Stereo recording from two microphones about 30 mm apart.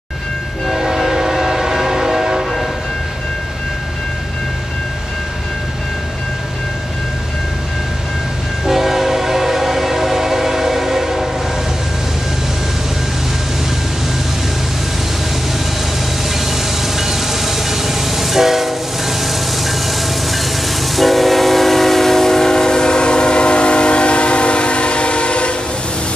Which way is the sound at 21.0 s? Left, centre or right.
Centre.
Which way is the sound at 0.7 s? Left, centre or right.
Centre.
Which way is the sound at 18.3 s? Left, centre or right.
Centre.